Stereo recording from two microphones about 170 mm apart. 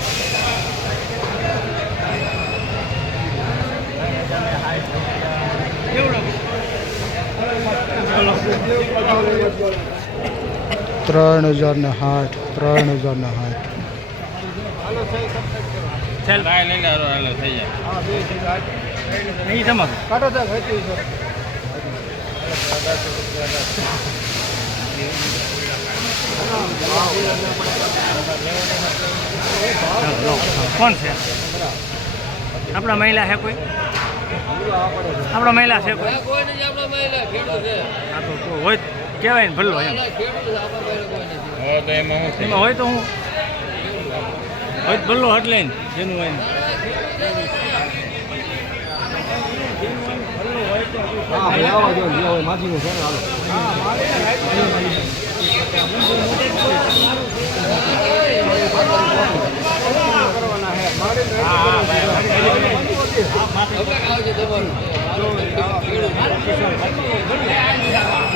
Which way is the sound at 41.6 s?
75° right (ahead or behind).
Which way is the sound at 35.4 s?
10° right (ahead or behind).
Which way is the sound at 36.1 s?
45° left (ahead or behind).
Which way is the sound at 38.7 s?
15° right (ahead or behind).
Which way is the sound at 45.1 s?
20° left (ahead or behind).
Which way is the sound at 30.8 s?
15° right (ahead or behind).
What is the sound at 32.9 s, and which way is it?
Speech, 10° right (ahead or behind).